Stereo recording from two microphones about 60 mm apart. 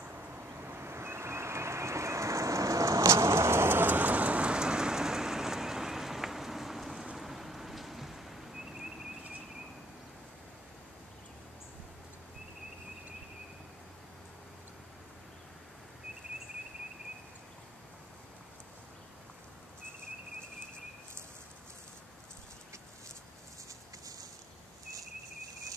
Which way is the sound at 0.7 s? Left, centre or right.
Right.